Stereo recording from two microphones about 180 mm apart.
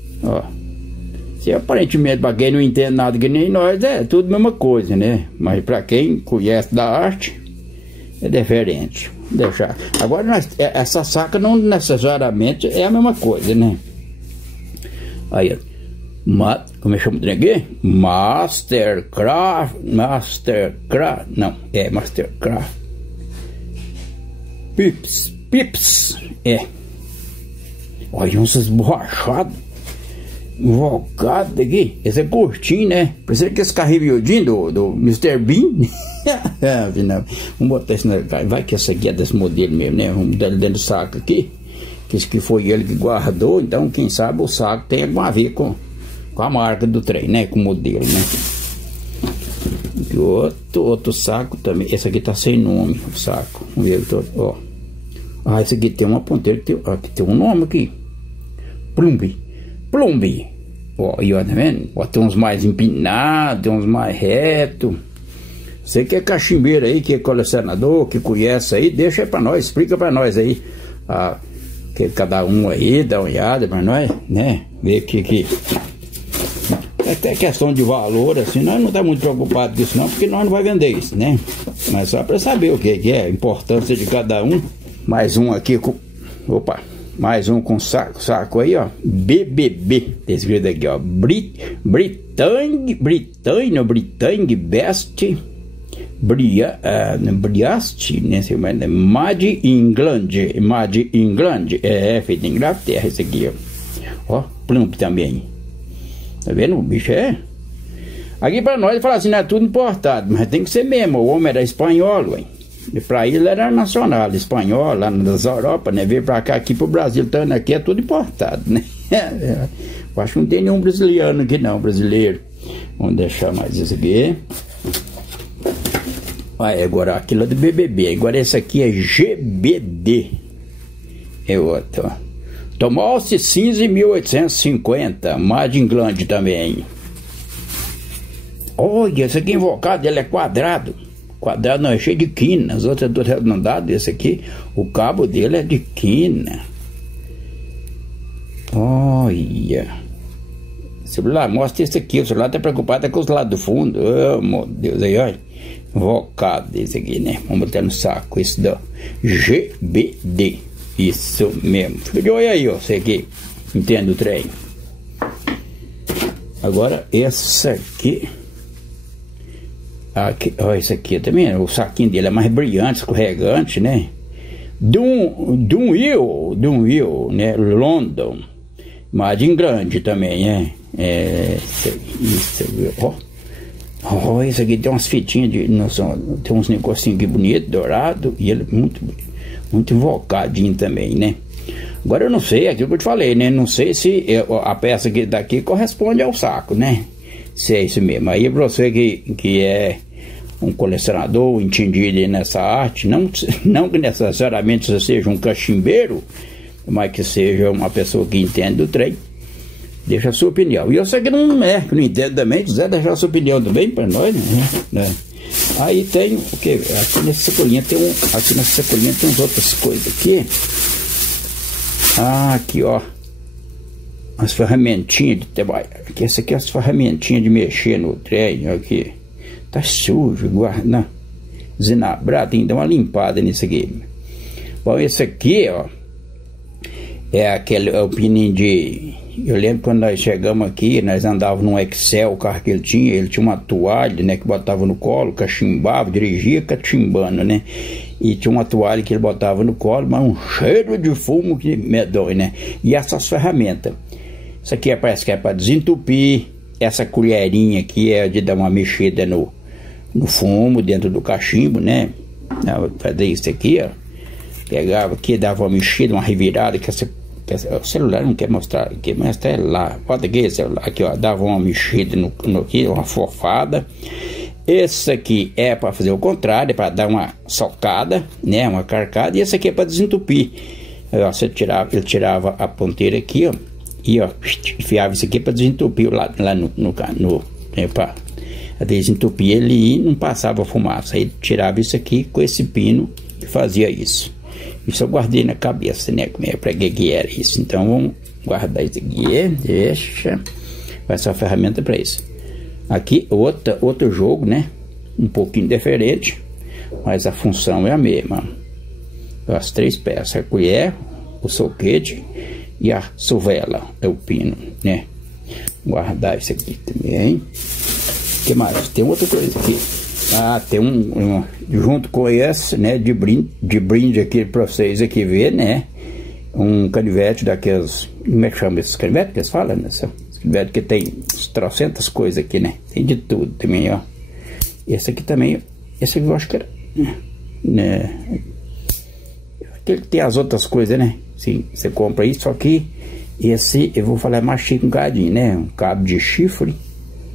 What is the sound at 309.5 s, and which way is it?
Speech, 5° left (ahead or behind).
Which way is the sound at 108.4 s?
5° left (ahead or behind).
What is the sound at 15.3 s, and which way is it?
Speech, 10° left (ahead or behind).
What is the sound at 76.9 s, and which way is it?
Speech, 40° left (ahead or behind).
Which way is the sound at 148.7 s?
5° left (ahead or behind).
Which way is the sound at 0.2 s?
5° left (ahead or behind).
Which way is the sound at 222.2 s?
15° left (ahead or behind).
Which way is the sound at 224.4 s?
5° left (ahead or behind).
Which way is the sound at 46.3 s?
25° left (ahead or behind).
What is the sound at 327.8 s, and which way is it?
Speech, 15° right (ahead or behind).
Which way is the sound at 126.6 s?
25° left (ahead or behind).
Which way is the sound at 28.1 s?
10° left (ahead or behind).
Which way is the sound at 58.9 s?
10° left (ahead or behind).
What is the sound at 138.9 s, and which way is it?
Speech, 5° left (ahead or behind).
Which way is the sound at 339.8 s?
10° left (ahead or behind).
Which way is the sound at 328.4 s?
10° left (ahead or behind).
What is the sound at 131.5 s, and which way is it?
Speech, 5° left (ahead or behind).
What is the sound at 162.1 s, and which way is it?
Speech, 5° left (ahead or behind).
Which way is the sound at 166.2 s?
30° left (ahead or behind).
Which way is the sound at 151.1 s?
Centre (ahead or behind).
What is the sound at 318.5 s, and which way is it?
Speech, 30° left (ahead or behind).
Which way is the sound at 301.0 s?
5° left (ahead or behind).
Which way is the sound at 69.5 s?
20° left (ahead or behind).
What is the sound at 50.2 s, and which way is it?
Speech, 35° left (ahead or behind).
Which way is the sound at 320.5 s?
15° left (ahead or behind).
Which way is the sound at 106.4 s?
5° left (ahead or behind).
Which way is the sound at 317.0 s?
15° left (ahead or behind).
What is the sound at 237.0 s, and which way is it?
Speech, 5° left (ahead or behind).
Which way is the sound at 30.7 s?
5° left (ahead or behind).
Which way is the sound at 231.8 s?
10° left (ahead or behind).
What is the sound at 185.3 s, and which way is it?
Speech, 10° left (ahead or behind).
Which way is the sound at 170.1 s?
10° left (ahead or behind).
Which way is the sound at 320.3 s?
35° left (ahead or behind).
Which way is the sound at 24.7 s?
10° left (ahead or behind).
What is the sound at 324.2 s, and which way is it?
Speech, 10° left (ahead or behind).